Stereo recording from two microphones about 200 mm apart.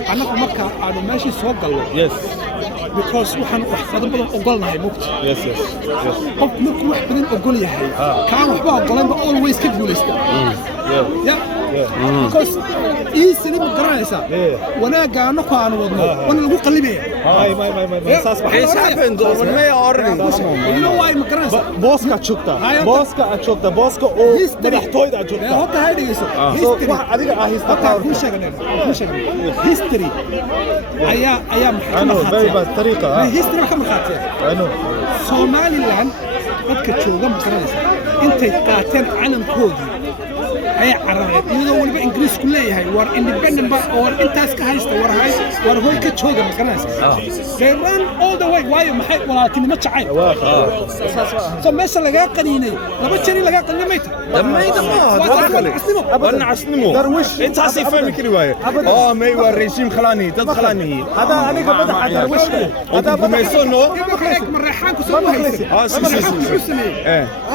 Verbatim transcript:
annagu marka aanu meeshii soo galno yes because waxaan wax badan ogolnahay mugti yes yes yes qof markuu wax badan ogol yahay kaan waxba ogolanba always ka guulaysta yeah yeah because easily ma garanaysa wanaaga annagu aan wadno wana lagu qalibaya may may may may saas waxa happened when may already you know why ma garanaysa booska joogta booska joogta booska oo madaxtooyda joogta hada haydayso history adiga ah history ku sheeganay ku sheeganay history ayaa ayaa maxkamada very bad tariiqa history ka marxatay I know Somaliland dadka jooga ma garanaysa intay qaateen calankoodii ay carareen iyadoo waliba Ingiriis ku leeyahay war independent ba oo intaas ka haysta war hay war hoy ka jooga ma garanaysa they run all the way why maxay walaaltinimo jacayl so meesha laga qaniinay laba jari laga qaniinay damayda ma wadna casnimo darwish intaas ay fahmi kari waaye oo may waa reeshim khalani dad khalani hada aniga madaxa darwish hada madaxsano marreexaan ku soo haysta ah si si si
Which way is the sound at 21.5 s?
35° right (ahead or behind).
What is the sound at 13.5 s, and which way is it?
Speech, 25° left (ahead or behind).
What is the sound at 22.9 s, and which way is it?
Speech, 30° right (ahead or behind).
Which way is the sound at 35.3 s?
35° left (ahead or behind).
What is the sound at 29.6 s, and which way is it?
Speech, 30° left (ahead or behind).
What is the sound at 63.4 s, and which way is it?
A man's voice, 45° left (ahead or behind).